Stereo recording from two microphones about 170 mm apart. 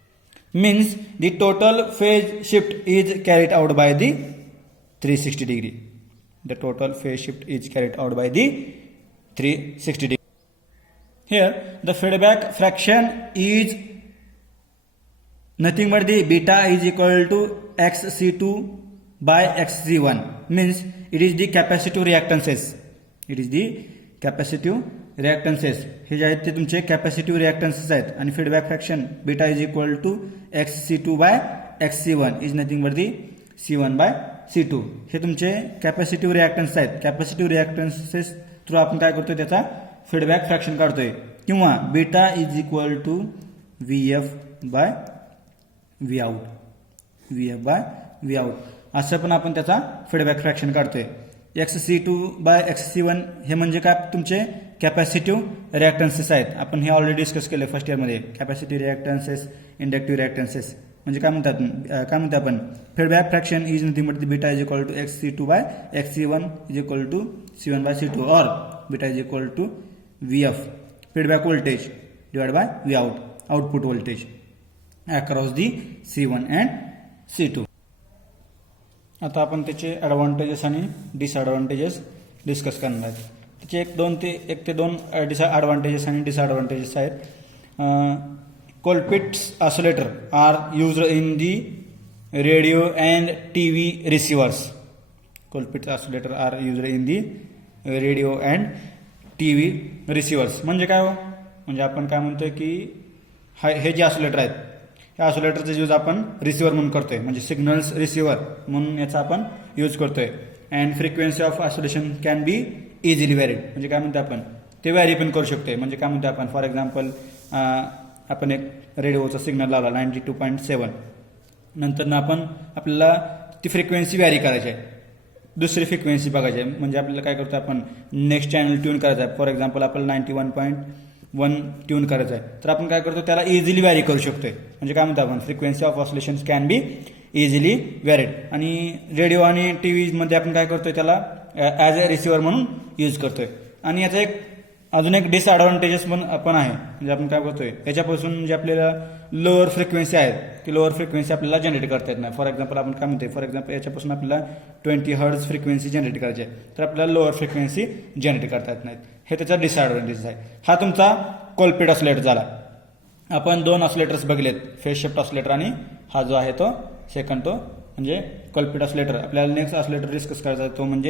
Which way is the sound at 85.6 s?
45° right (ahead or behind).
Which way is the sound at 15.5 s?
55° right (ahead or behind).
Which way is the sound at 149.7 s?
50° right (ahead or behind).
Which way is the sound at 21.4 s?
55° right (ahead or behind).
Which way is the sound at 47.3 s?
55° right (ahead or behind).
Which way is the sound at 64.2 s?
55° right (ahead or behind).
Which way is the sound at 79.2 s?
45° right (ahead or behind).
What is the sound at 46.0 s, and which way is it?
A man's voice, 55° right (ahead or behind).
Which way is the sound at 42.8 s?
50° right (ahead or behind).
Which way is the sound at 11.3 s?
45° right (ahead or behind).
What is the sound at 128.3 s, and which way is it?
A man's voice, 45° right (ahead or behind).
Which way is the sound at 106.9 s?
50° right (ahead or behind).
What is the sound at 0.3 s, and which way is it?
A man's voice, 45° right (ahead or behind).